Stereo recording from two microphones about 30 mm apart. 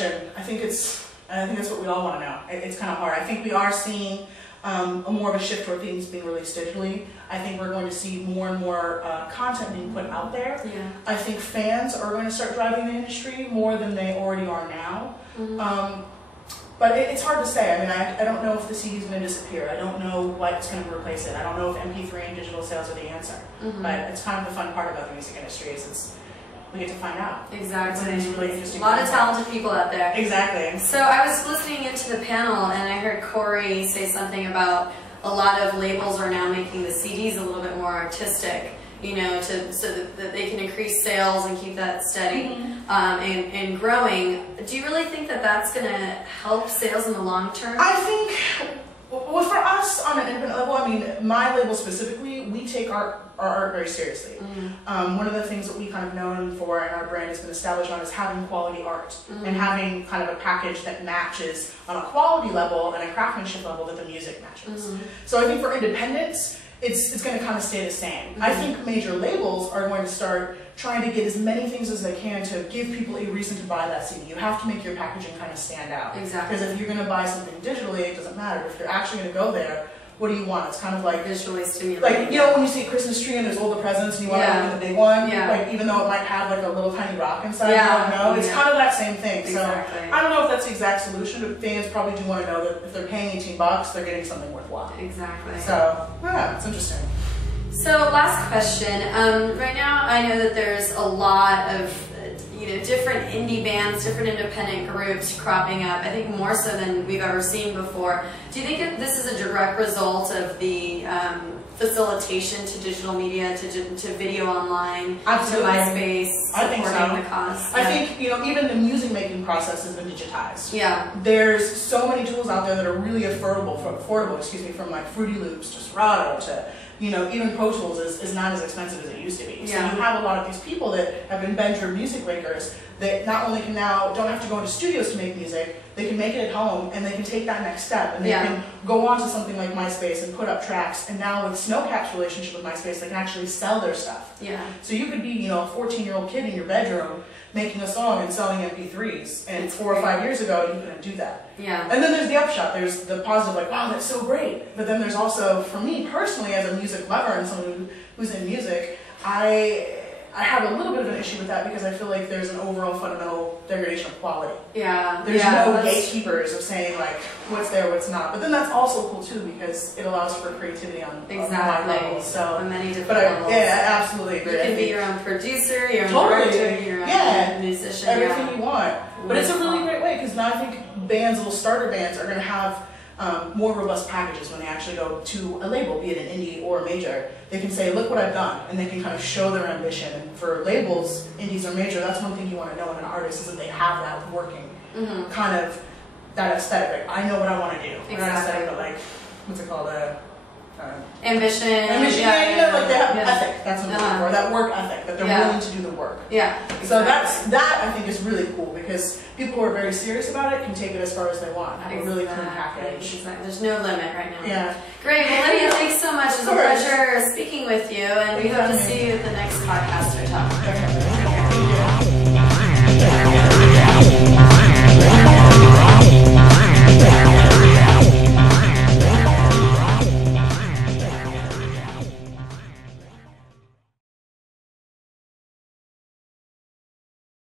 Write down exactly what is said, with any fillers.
I think it's, I think that's what we all want to know. It's kind of hard. I think we are seeing um, a more of a shift toward things being released digitally. I think we're going to see more and more uh, content being put out there. Yeah. I think fans are going to start driving the industry more than they already are now. Mm-hmm. um, but it, it's hard to say. I mean, I, I don't know if the C D is going to disappear. I don't know what's going to replace it. I don't know if M P three and digital sales are the answer. Mm-hmm. But it's kind of the fun part about the music industry is it's we get to find out. Exactly. It's really interesting. A lot of talented people out there. Exactly. So I was listening into the panel and I heard Corey say something about a lot of labels are now making the C Ds a little bit more artistic, you know, to so that, that they can increase sales and keep that steady mm-hmm. um, and, and growing. Do you really think that that's going to help sales in the long term? I think, well, for us on an independent level, I mean, my label specifically, we take our, our art very seriously. Mm-hmm. um, one of the things that we kind of known for and our brand has been established on is having quality art mm-hmm. and having kind of a package that matches on a quality level and a craftsmanship level that the music matches. Mm-hmm. So I think for independents, it's, it's going to kind of stay the same. Mm-hmm. I think major labels are going to start trying to get as many things as they can to give people a reason to buy that C D. You have to make your packaging kind of stand out. Exactly. Because if you're going to buy something digitally, it doesn't matter. If you're actually going to go there, what do you want? It's kind of like visually stimulating. Like, you know, when you see a Christmas tree and there's all the presents and you want yeah. to open the big one, yeah. like even though it might have like a little tiny rock inside, yeah. you don't know. It's yeah. kind of that same thing. Exactly. So I don't know if that's the exact solution, but fans probably do want to know that if they're paying eighteen bucks, they're getting something worthwhile. Exactly. So yeah, it's interesting. So last question. Um, right now, I know that there's a lot of you know different indie bands, different independent groups cropping up. I think more so than we've ever seen before. Do you think that this is a direct result of the um, facilitation to digital media, to, to video online, Absolutely. to MySpace, I think so. the cause? I yeah. think you know even the music making process has been digitized. Yeah. There's so many tools out there that are really affordable, from affordable, excuse me, from like Fruity Loops to Serato to you know, even Pro Tools is, is not as expensive as it used to be. Yeah. So you have a lot of these people that have been Behringer music makers that not only can now, don't have to go into studios to make music, they can make it at home and they can take that next step and they yeah. can go on to something like MySpace and put up tracks, and now with Snowcap's relationship with MySpace, they can actually sell their stuff. Yeah. So you could be, you know, a fourteen year old kid in your bedroom making a song and selling M P threes, and it's four great. or five years ago you couldn't do that. Yeah. And then there's the upshot, there's the positive, like, wow, that's so great. But then there's also, for me personally, as a music lover and someone who, who's in music, I I have a little bit of an issue with that because I feel like there's an overall fundamental degradation of quality. Yeah. There's yeah, no gatekeepers of saying like what's there, what's not. But then that's also cool too because it allows for creativity on exactly. on levels. So on many different but I, levels. Yeah, I absolutely agree. You can be your own producer, your own totally. director, your own yeah. musician. Everything yeah. you want. But it's a really great way because now I think bands, little starter bands, are going to have Um, more robust packages when they actually go to a label, be it an indie or a major. They can say, look what I've done, and they can kind of show their ambition. And for labels, indies or major, that's one thing you want to know in an artist is that they have that working, mm-hmm. kind of that aesthetic. Like, I know what I want to do. Exactly. Not aesthetic, but like, what's it called? Uh, uh, ambition. Ambition, yeah, yeah, yeah, like they have yeah. ethic. That's what I'm looking for. That work ethic, that they're yeah. willing to do the work. Yeah. Exactly. So that's that I think is really cool because people who are very serious about it can take it as far as they want. Have exactly. a really clean package. Exactly. There's no limit right now. Yeah. Great. Well, Lydia, thanks so much. It's a pleasure speaking with you, and we hope to see you at the next podcast or talk.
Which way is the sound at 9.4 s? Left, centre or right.
Left.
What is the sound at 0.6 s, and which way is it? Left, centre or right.
Speech, centre.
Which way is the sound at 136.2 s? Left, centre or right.
Centre.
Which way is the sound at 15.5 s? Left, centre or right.
Centre.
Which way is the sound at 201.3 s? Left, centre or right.
Centre.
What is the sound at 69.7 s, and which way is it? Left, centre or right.
A woman's voice, centre.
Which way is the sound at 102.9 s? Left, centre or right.
Centre.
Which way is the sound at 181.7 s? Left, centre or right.
Centre.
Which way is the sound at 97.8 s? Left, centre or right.
Centre.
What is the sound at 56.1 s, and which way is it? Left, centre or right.
Speech, centre.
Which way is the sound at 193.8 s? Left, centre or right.
Centre.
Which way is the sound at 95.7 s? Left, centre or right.
Centre.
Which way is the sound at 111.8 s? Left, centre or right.
Centre.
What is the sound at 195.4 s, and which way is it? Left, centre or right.
A woman's voice, centre.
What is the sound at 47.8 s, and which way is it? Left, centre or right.
Hands, centre.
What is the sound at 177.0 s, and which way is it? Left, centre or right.
Speech, centre.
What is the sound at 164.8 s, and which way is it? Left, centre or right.
Speech, centre.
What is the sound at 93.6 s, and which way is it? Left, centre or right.
Speech, right.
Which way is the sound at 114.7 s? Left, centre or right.
Centre.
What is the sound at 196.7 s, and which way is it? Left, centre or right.
A woman's voice, centre.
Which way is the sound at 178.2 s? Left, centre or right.
Centre.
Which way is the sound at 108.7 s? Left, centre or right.
Centre.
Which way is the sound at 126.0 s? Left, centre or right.
Centre.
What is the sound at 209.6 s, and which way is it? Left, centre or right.
A woman's voice, centre.